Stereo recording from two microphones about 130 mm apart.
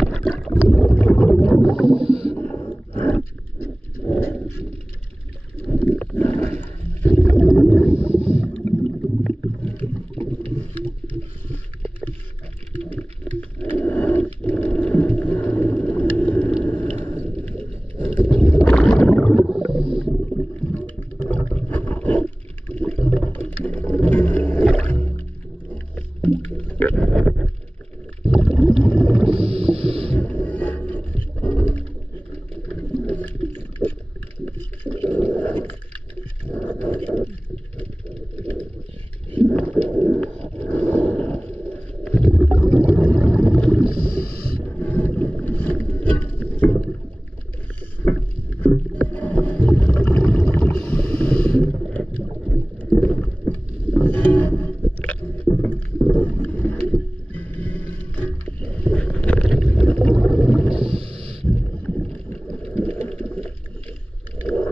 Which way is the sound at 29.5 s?
50° right (ahead or behind).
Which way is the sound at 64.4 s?
10° left (ahead or behind).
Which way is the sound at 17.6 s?
55° right (ahead or behind).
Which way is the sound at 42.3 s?
Centre (ahead or behind).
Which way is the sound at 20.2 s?
10° left (ahead or behind).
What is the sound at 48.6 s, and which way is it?
Rowboat, 15° left (ahead or behind).